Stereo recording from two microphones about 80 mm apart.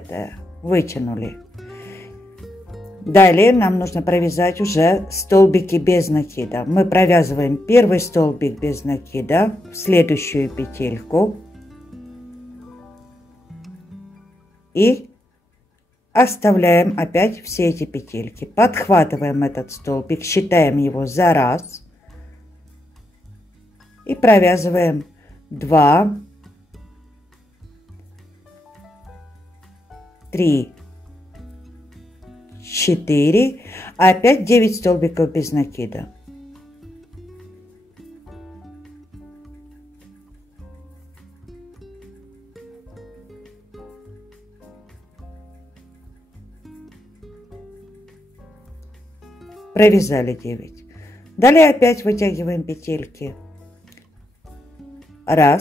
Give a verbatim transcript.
вытянули. Далее нам нужно провязать уже столбики без накида. Мы провязываем первый столбик без накида в следующую петельку и оставляем опять все эти петельки. Подхватываем этот столбик, считаем его за раз и провязываем два, три, четыре, опять девять столбиков без накида. Провязали девять. Далее опять вытягиваем петельки. Раз.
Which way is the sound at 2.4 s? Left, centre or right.
Centre.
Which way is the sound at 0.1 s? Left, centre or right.
Left.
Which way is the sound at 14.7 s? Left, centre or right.
Left.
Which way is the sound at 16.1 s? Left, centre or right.
Left.